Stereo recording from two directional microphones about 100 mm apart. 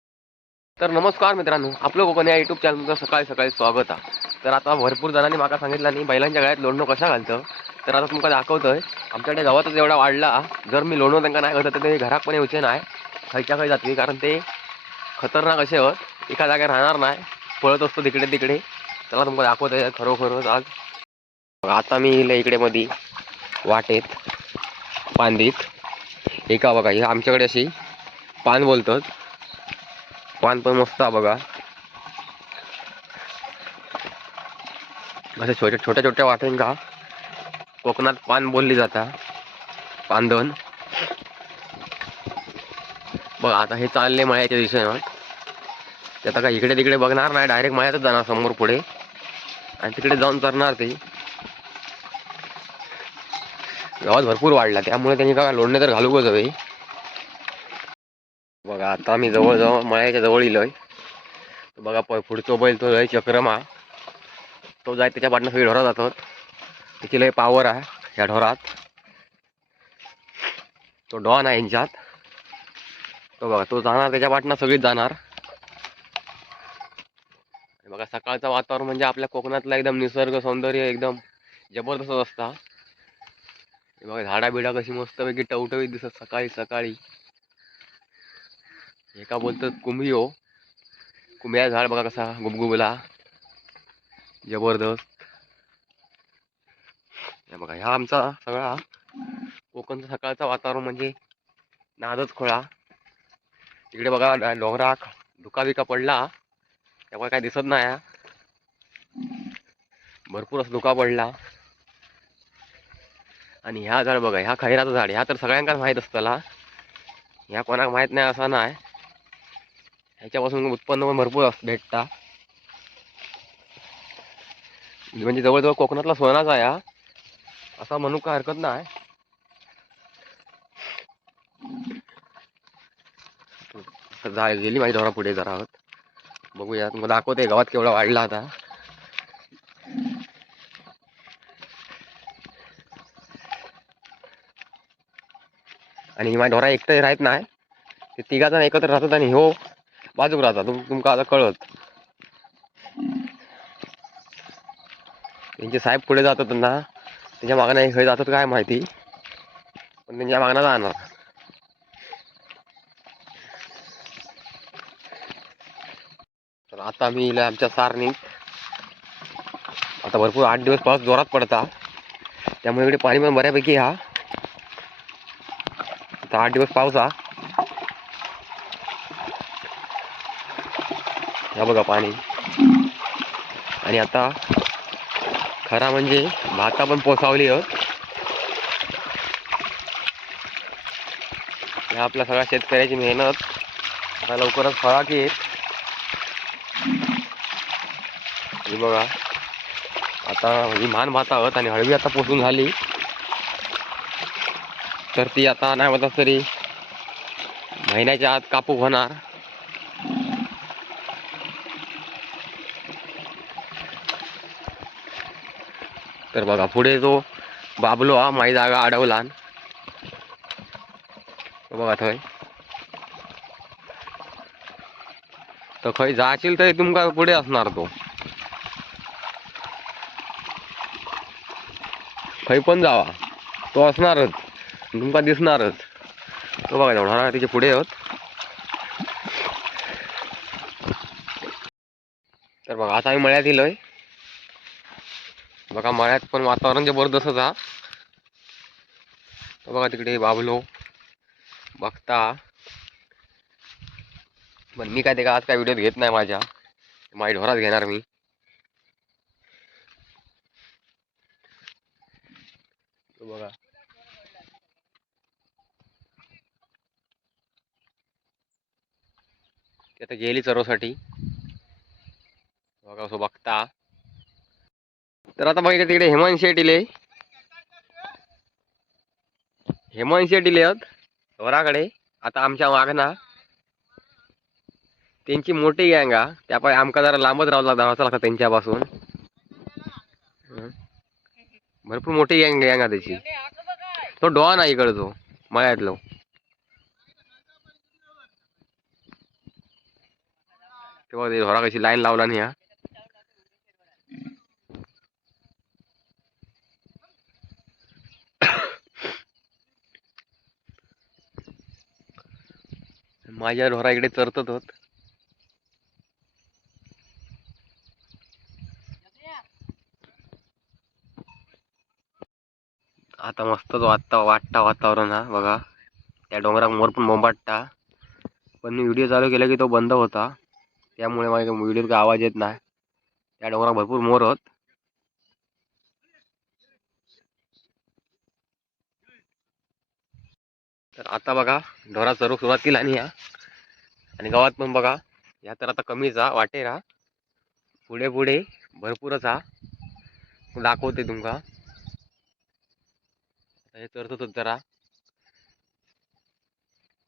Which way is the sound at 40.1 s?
35° right (ahead or behind).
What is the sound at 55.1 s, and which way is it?
Speech, 10° right (ahead or behind).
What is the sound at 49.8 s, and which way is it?
Speech, 15° right (ahead or behind).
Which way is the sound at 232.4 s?
10° left (ahead or behind).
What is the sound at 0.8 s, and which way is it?
Speech, 10° left (ahead or behind).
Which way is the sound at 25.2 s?
55° right (ahead or behind).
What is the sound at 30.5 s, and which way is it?
Speech, 25° right (ahead or behind).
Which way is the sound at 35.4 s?
40° right (ahead or behind).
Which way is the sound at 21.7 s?
15° right (ahead or behind).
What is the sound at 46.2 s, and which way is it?
Speech, 15° right (ahead or behind).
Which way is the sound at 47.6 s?
20° right (ahead or behind).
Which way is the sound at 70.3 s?
30° right (ahead or behind).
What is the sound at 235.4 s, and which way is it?
Speech, 5° left (ahead or behind).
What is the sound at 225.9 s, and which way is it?
Speech, 45° right (ahead or behind).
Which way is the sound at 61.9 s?
5° right (ahead or behind).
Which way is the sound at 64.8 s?
10° right (ahead or behind).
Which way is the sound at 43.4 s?
15° right (ahead or behind).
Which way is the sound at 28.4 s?
60° right (ahead or behind).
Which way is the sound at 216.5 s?
45° right (ahead or behind).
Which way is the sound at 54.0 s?
10° right (ahead or behind).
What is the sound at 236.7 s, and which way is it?
Speech, 20° right (ahead or behind).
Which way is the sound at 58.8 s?
10° right (ahead or behind).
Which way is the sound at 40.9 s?
35° right (ahead or behind).